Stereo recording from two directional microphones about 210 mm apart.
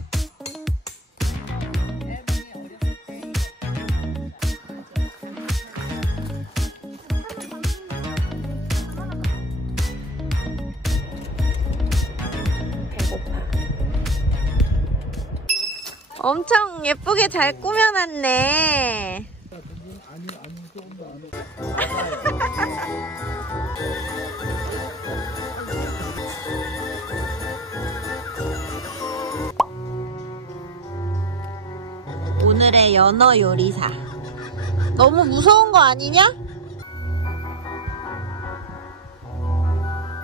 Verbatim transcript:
엄청 예쁘게 잘 꾸며놨네. 오늘의 연어 요리사. 너무 무서운 거 아니냐?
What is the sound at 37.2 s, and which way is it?
Organ, 20° left (ahead or behind).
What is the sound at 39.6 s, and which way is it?
Music, 20° left (ahead or behind).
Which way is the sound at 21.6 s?
10° left (ahead or behind).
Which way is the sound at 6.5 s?
Centre (ahead or behind).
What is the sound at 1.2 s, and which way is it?
Music, centre (ahead or behind).